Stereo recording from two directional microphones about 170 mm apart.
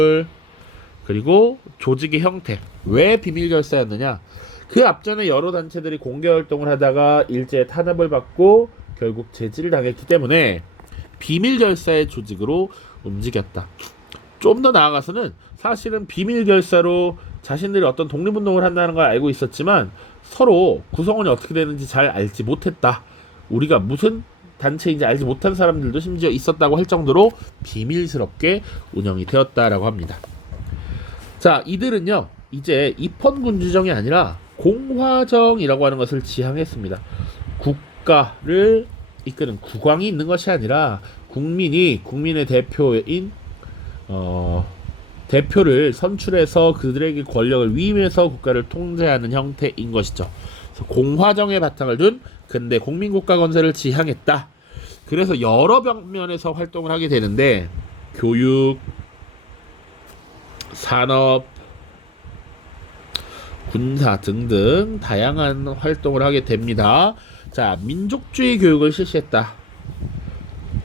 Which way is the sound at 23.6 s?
40° left (ahead or behind).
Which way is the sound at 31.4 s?
35° left (ahead or behind).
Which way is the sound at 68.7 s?
30° left (ahead or behind).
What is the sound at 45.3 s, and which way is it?
Speech, 30° left (ahead or behind).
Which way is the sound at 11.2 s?
50° left (ahead or behind).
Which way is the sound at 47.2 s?
30° left (ahead or behind).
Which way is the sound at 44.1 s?
90° left.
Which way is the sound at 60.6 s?
35° left (ahead or behind).